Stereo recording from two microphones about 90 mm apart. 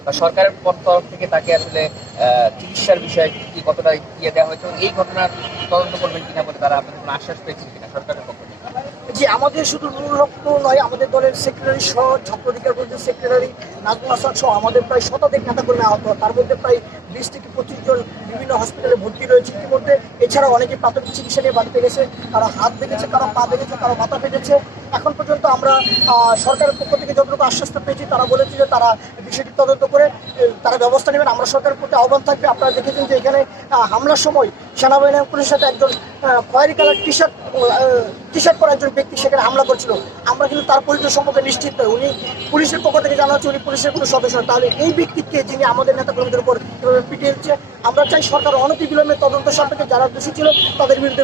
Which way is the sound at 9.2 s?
30° right (ahead or behind).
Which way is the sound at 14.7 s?
30° right (ahead or behind).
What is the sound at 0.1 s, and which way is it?
Speech, 30° right (ahead or behind).